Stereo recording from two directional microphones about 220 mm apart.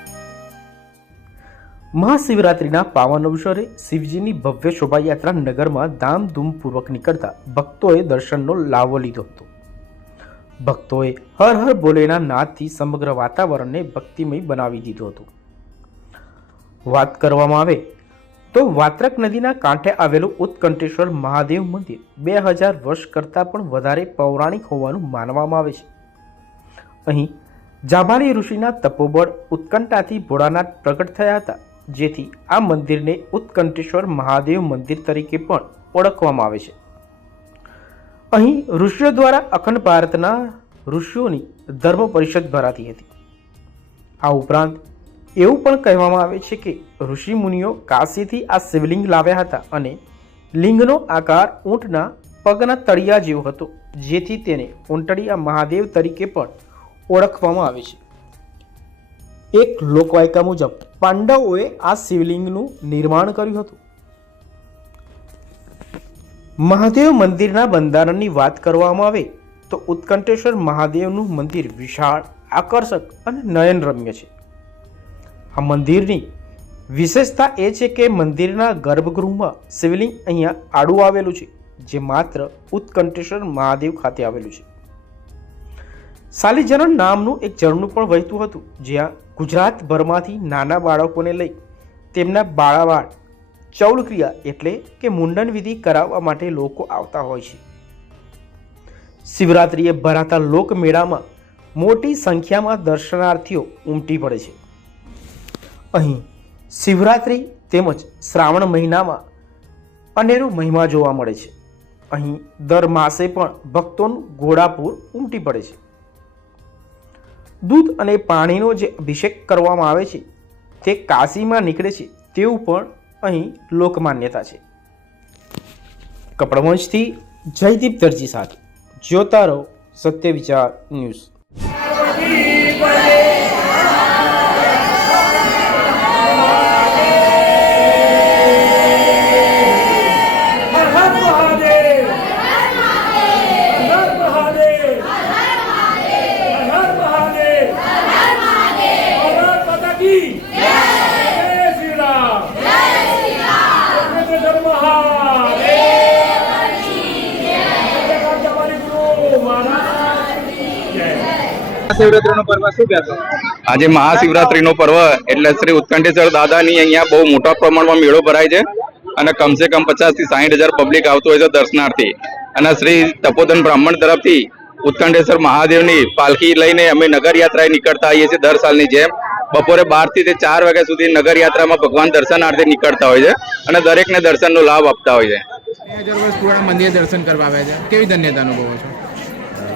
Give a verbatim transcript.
મહાશિવરાત્રિના પાવન અવસરે શિવજીની ભવ્ય શોભાયાત્રા નગરમાં ધામધૂમપૂર્વક નીકળતા ભક્તોએ દર્શનનો લાવો લીધો હતો. ભક્તોએ હર હર ભોલેના નાદથી સમગ્ર વાતાવરણને ભક્તિમય બનાવી દીધું હતું. વાત કરવામાં આવે તો વાત્રક નદીના કાંઠે આવેલું ઉત્કંઠેશ્વર મહાદેવ મંદિર બે હજાર વર્ષ કરતાં પણ વધારે પૌરાણિક હોવાનું માનવામાં આવે છે. અહીં જાબાલી ઋષિના તપોબળ ઉત્કંઠાથી ભોળાનાથ પ્રગટ થયા હતા, જેથી આ મંદિરને ઉત્કંઠેશ્વર મહાદેવ મંદિર તરીકે પણ ઓળખવામાં આવે છે. અહીં ઋષિઓ દ્વારા અખંડ ભારતના ઋષિઓની ધર્મ પરિષદ ભરાતી હતી. આ ઉપરાંત એવું પણ કહેવામાં આવે છે કે ઋષિ મુનિઓ કાશીથી આ શિવલિંગ લાવ્યા હતા અને લિંગનો આકાર ઊંટના પગના તળિયા જેવો હતો, જેથી તેને ઊંટડિયા મહાદેવ તરીકે પણ ઓળખવામાં આવે છે. એક લોકવાયકા મુજબ પાંડવોએ આ શિવલિંગનું નિર્માણ કર્યું હતું. મહાદેવ મંદિરના બંધારણની વાત કરવામાં આવે તો ઉત્કંઠેશ્વર મહાદેવનું મંદિર વિશાળ, આકર્ષક અને નયનરમ્ય છે. આ મંદિરની વિશેષતા એ છે કે મંદિરના ગર્ભગૃહમાં શિવલિંગ અહીંયા આડું આવેલું છે, જે માત્ર ઉત્કંઠેશ્વર મહાદેવ ખાતે આવેલું છે. શાલીજરણ નામનું એક ઝરણું પણ વહેતું હતું, જ્યાં ગુજરાતભરમાંથી નાના બાળકોને લઈ તેમના બાળાવાળ ચૌલક્રિયા એટલે કે મુંડન વિધિ કરાવવા માટે લોકો આવતા હોય છે. શિવરાત્રિએ ભરાતા લોકમેળામાં મોટી સંખ્યામાં દર્શનાર્થીઓ ઉમટી પડે છે. અહીં શિવરાત્રિ તેમજ શ્રાવણ મહિનામાં અનેરો મહિમા જોવા મળે છે. અહીં દર માસે પણ ભક્તોનું ઘોડાપૂર ઉમટી પડે છે. દૂધ અને પાણીનો જે અભિષેક કરવામાં આવે છે તે કાશીમાં નીકળે છે તેવું પણ અહીં લોકમાન્યતા છે. કપડવંશથી જયદીપ દરજી સાથે જોતા રહો સત્ય વિચાર ન્યૂઝ. આજે મહાશિવરાત્રીનો પર્વ એટલે શ્રી ઉત્કંઠેશ્વર દાદાની અહીંયા બહુ મોટા પ્રમાણમાં મેળો ભરાય છે અને કમસે કમ પચાસ થી સાહીઠ હજાર પબ્લિક આવતું હોય છે દર્શનાર્થી. અને શ્રી તપોધન બ્રાહ્મણ તરફથી ઉત્કંઠેશ્વર મહાદેવની પાલખી લઈને અમે નગરયાત્રાએ નીકળતા આવીએ છીએ દર સાલની જેમ. બપોરે બાર થી તે ચાર વાગ્યા સુધી નગરયાત્રામાં ભગવાન દર્શનાર્થે નીકળતા હોય છે અને દરેકને દર્શનનો લાભ આપતા હોય છે. બે હજાર વર્ષ પુરાણા મંદિર દર્શન કરવા આવ્યા છે, કેવી ધન્યતા અનુભવો છો?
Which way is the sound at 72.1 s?
Centre (ahead or behind).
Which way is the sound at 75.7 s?
Centre (ahead or behind).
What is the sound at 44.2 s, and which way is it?
A man's voice, 10° left (ahead or behind).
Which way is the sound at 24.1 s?
5° left (ahead or behind).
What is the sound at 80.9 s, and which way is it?
Speech, 10° left (ahead or behind).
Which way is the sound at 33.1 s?
10° left (ahead or behind).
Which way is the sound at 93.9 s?
Centre (ahead or behind).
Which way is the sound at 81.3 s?
5° right (ahead or behind).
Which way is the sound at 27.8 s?
10° left (ahead or behind).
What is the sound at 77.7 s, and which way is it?
Speech, centre (ahead or behind).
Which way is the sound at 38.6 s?
5° left (ahead or behind).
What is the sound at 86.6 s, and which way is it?
Speech, 10° left (ahead or behind).